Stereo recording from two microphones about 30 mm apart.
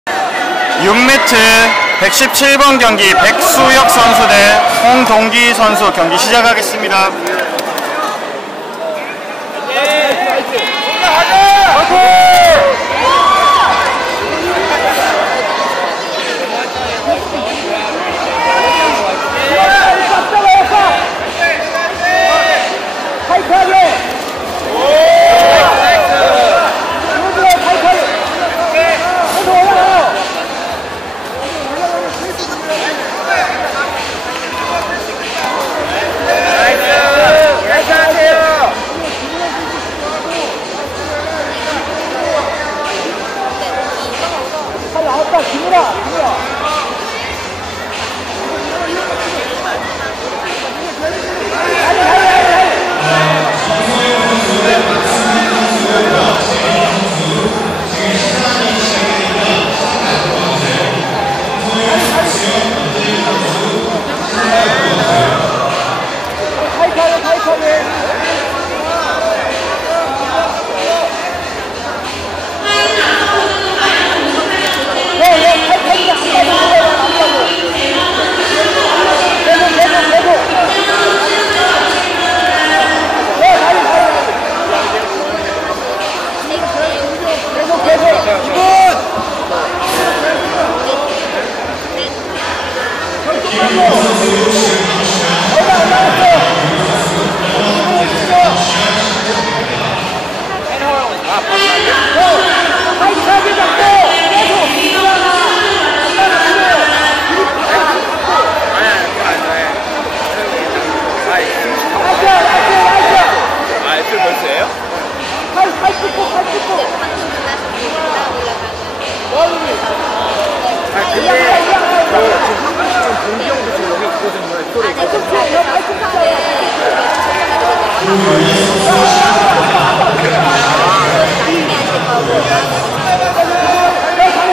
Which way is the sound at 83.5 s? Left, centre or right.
Centre.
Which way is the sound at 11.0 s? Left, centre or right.
Right.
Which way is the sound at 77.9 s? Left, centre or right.
Centre.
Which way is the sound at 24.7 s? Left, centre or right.
Right.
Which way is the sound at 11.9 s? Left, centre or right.
Right.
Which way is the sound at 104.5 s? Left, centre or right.
Centre.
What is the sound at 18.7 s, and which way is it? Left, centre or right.
Run, centre.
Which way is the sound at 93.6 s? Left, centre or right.
Centre.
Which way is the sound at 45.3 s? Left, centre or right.
Left.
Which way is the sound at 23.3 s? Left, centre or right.
Left.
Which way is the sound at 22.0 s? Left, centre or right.
Right.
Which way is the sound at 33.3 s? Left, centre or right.
Centre.